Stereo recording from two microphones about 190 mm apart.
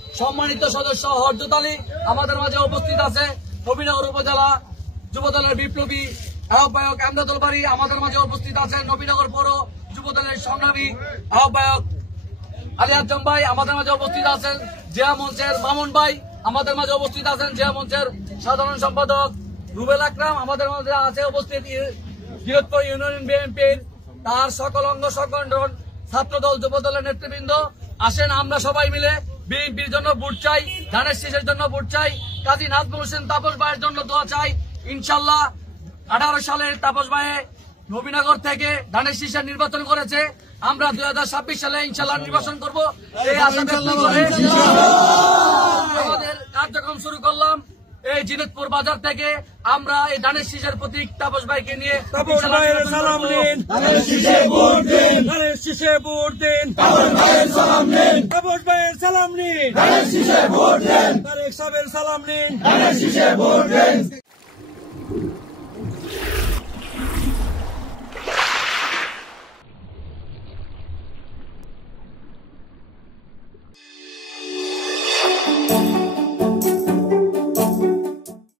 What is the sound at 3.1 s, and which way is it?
A man's voice, 5° right (ahead or behind).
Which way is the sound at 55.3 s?
15° right (ahead or behind).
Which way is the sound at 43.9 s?
35° left (ahead or behind).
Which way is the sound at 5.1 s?
25° right (ahead or behind).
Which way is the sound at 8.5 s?
50° right (ahead or behind).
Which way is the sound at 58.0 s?
40° right (ahead or behind).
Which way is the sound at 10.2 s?
60° right (ahead or behind).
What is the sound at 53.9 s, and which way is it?
Chant, 45° left (ahead or behind).